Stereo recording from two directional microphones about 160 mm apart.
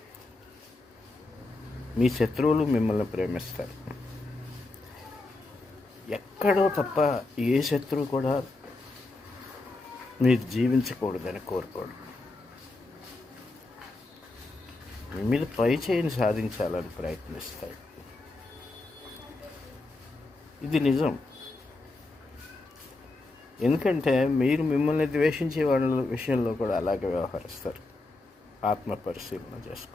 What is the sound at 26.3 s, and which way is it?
Speech, 45° left (ahead or behind).